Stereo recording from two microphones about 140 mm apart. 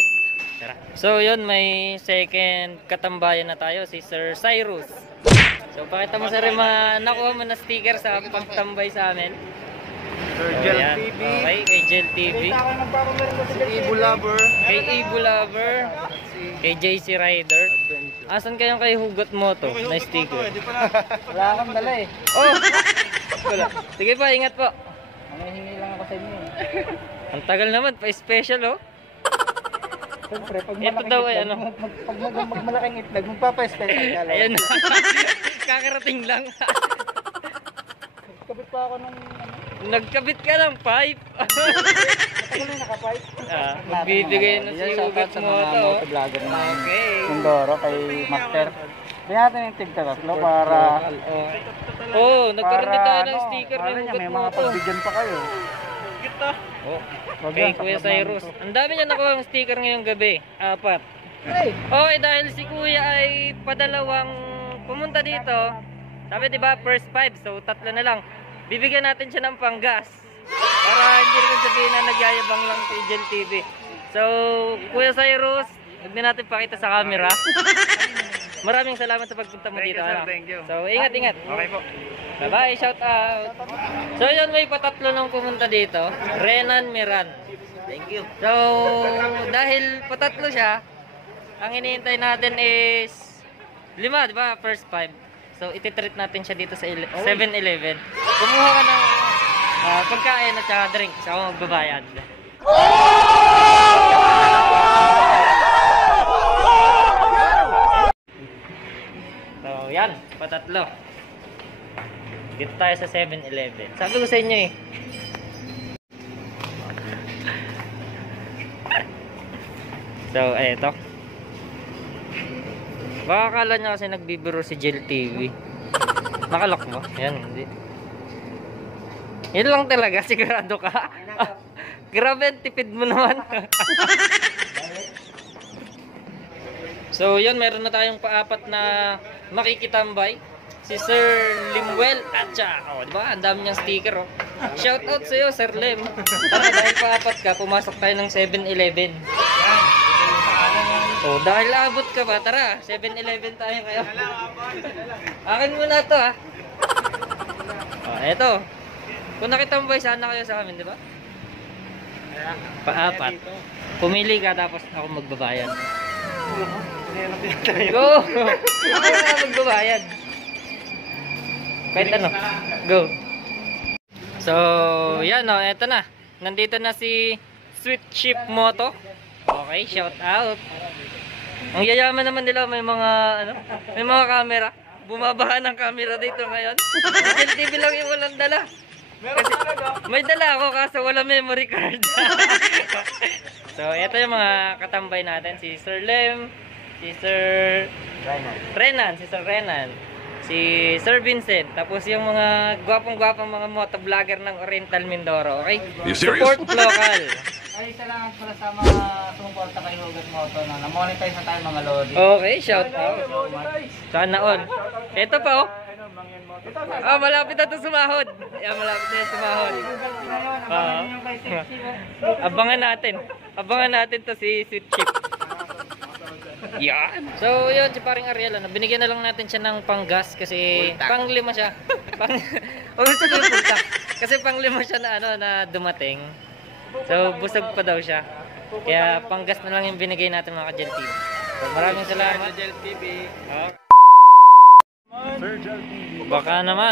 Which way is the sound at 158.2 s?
30° right (ahead or behind).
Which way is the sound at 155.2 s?
20° right (ahead or behind).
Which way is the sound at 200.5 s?
15° right (ahead or behind).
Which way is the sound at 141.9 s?
25° right (ahead or behind).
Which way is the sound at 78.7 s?
25° right (ahead or behind).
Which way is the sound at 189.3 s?
Centre (ahead or behind).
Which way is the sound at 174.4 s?
15° right (ahead or behind).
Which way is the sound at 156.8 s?
Centre (ahead or behind).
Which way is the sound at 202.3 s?
20° right (ahead or behind).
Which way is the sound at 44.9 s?
50° right (ahead or behind).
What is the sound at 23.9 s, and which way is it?
Speech, 25° right (ahead or behind).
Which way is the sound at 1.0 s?
20° right (ahead or behind).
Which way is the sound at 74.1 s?
20° right (ahead or behind).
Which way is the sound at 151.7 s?
35° right (ahead or behind).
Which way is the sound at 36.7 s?
Centre (ahead or behind).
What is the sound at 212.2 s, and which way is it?
A man's voice, 15° right (ahead or behind).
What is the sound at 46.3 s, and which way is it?
Speech, centre (ahead or behind).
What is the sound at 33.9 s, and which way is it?
Speech, 45° right (ahead or behind).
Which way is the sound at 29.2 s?
Centre (ahead or behind).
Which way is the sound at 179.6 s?
20° right (ahead or behind).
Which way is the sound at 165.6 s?
Centre (ahead or behind).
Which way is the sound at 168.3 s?
Centre (ahead or behind).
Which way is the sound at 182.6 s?
30° right (ahead or behind).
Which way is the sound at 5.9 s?
25° right (ahead or behind).